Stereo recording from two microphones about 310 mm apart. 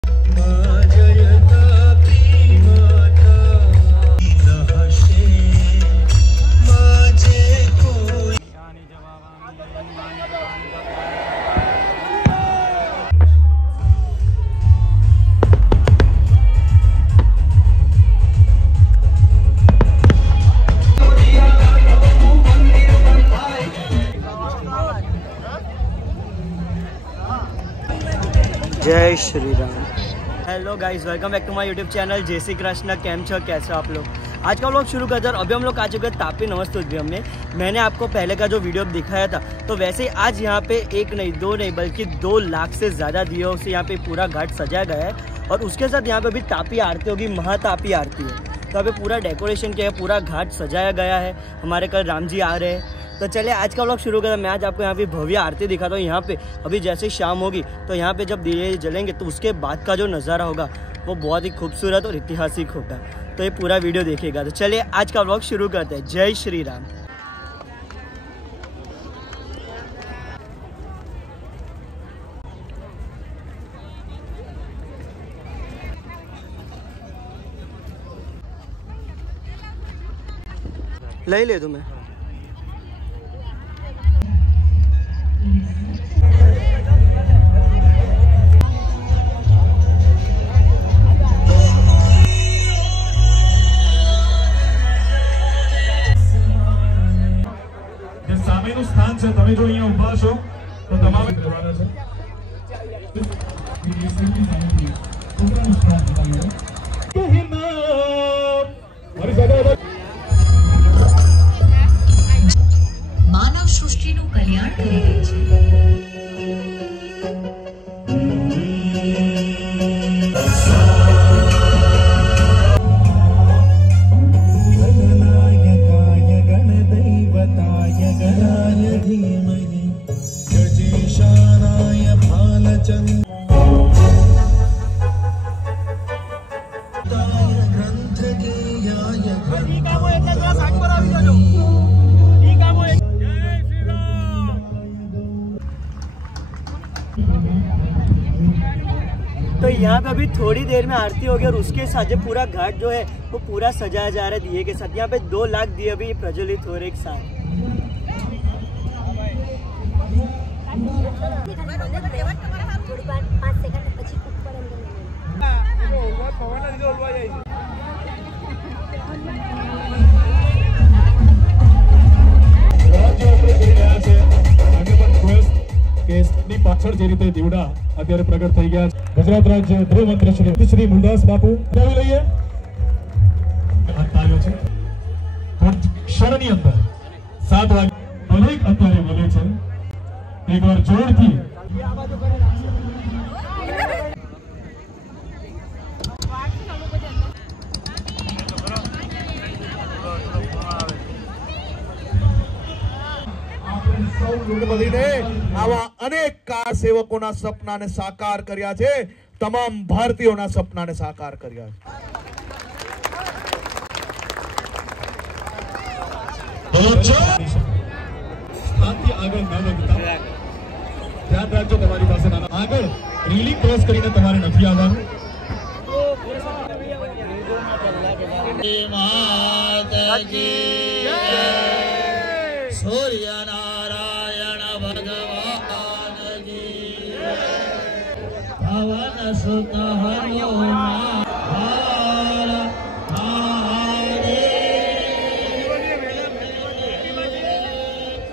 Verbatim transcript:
जय Shri Ram. Hello guys, welcome back to my YouTube channel. जय श्री कृष्ण। केम छो, कैसे हो आप लोग? आज का व्लॉग शुरू करते हैं। अभी हम लोग आ चुके हैं तापी नवस्तुतियम में। मैंने आपको पहले का जो वीडियो दिखाया था, तो वैसे आज यहाँ पे एक नहीं, दो नहीं, बल्कि दो लाख से ज़्यादा दियों से यहाँ पे पूरा घाट सजाया गया है। और उसके साथ यहाँ पे अभी तापी आरती होगी, महातापी आरती है। तो अभी पूरा डेकोरेशन किया है, पूरा घाट सजाया गया है। हमारे कल राम जी आ रहे हैं। तो चलिए आज का व्लॉग शुरू करें। मैं आज आपको यहाँ पे भव्य आरती दिखाता हूँ। यहाँ पे अभी जैसे शाम होगी तो यहाँ पे जब दिए जलेंगे तो उसके बाद का जो नज़ारा होगा वो बहुत ही खूबसूरत और ऐतिहासिक होगा। तो ये पूरा वीडियो देखिएगा। तो चलिए आज का व्लॉग शुरू करते हैं। जय श्री राम। ले ले तुम्हें સ્થાન છે, તમે જો અહીંયા ઊભા છો તો તમારે કરવાના છે। માનવ સૃષ્ટિનું કલ્યાણ કરી રહી છે। तो यहाँ पे अभी थोड़ी देर में आरती होगी और उसके साथ पूरा घाट जो है वो पूरा सजाया जा रहा है दिए के साथ। यहाँ पे दो लाख दिए अभी प्रज्वलित हो रहे एक साथ। પાછળ જે રીતે દીવડા અત્યારે પ્રગટ થઈ ગયા છે। ગુજરાત રાજ્ય ગૃહ મંત્રી શ્રી શ્રી મુલદાસ બાપુ આવી લઈએ આવ્યો છે। ક્ષણની અંદર સાત વાગે દરેક અત્યારે બોલે છે। એકવાર જોરથી આવા અનેક કાર સેવકોના સપનાને સાકાર કર્યા છે। તમામ ભારતીયોના સપનાને સાકાર કર્યા છે। સ્થાનથી આગળ ન વધતા ધ્યાન રાખજો। તમારી પાસે નાના આગળ રીલિંગ ક્રોસ કરીને તમારે નથી આવવાનું। સૂર્યના भवन सुत हनुमान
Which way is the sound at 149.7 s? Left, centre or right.
Centre.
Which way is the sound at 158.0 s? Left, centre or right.
Centre.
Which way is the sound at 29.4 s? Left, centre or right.
Left.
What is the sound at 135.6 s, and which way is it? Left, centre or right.
Music, centre.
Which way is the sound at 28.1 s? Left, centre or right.
Centre.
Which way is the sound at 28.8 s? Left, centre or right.
Centre.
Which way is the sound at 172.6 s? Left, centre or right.
Centre.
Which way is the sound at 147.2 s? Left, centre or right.
Centre.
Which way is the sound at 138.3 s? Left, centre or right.
Left.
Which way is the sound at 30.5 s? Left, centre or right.
Centre.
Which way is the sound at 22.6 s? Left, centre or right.
Centre.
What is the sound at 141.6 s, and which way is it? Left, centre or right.
Music, left.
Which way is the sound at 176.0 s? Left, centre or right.
Centre.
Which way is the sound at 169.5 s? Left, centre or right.
Left.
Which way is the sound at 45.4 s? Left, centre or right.
Centre.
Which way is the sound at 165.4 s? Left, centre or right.
Left.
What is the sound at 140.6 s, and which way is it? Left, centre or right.
Music, centre.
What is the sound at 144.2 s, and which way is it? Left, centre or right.
Music, centre.